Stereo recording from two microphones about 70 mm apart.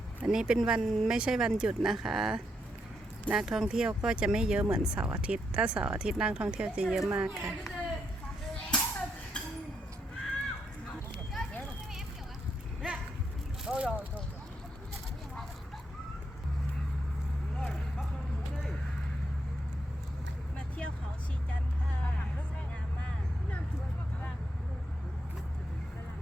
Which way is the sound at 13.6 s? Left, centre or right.
Centre.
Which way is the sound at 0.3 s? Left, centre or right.
Centre.